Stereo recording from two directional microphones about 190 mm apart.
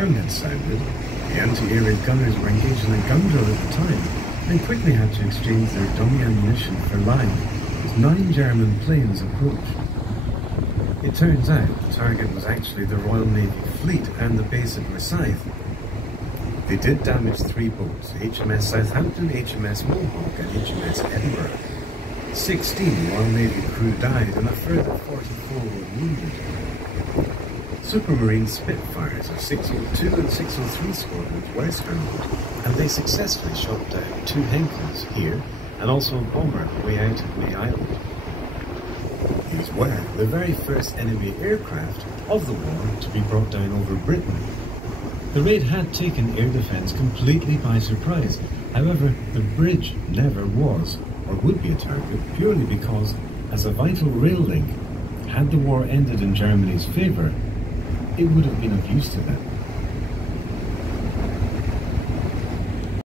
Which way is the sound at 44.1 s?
25° right (ahead or behind).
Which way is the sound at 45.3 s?
30° right (ahead or behind).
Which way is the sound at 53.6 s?
30° right (ahead or behind).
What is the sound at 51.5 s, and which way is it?
Speech, 35° right (ahead or behind).